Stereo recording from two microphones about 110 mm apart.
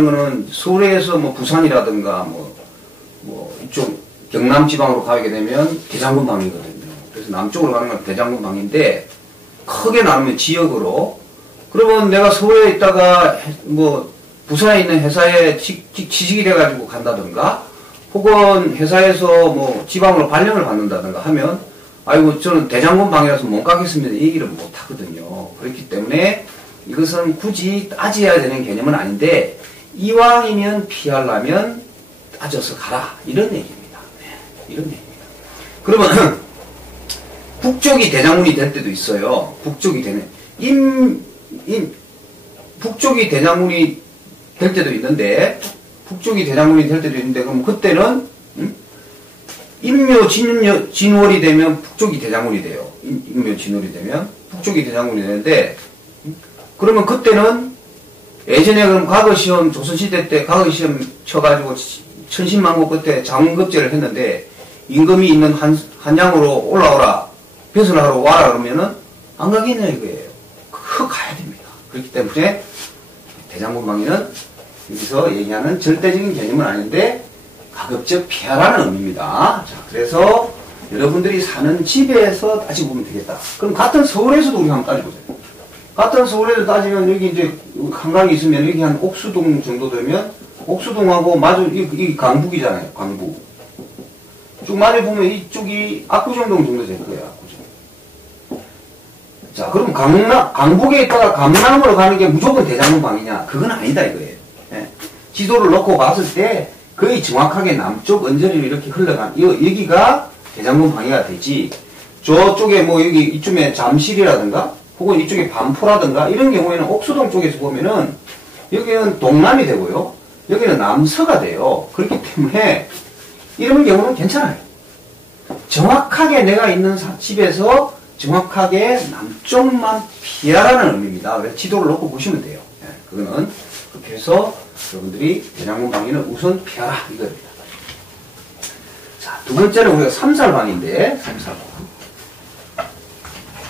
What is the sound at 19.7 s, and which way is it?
A man's voice, centre (ahead or behind).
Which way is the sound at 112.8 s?
15° left (ahead or behind).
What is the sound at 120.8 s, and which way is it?
Speech, 5° right (ahead or behind).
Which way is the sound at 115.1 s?
10° left (ahead or behind).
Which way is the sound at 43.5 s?
10° right (ahead or behind).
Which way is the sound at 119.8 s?
Centre (ahead or behind).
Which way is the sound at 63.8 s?
10° left (ahead or behind).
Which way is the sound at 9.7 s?
10° right (ahead or behind).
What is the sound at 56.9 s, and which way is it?
A man's voice, 10° left (ahead or behind).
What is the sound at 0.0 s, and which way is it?
Speech, 10° left (ahead or behind).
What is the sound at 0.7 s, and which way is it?
A man's voice, 10° right (ahead or behind).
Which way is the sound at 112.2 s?
15° right (ahead or behind).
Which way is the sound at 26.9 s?
10° left (ahead or behind).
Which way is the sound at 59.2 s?
15° right (ahead or behind).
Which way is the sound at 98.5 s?
20° left (ahead or behind).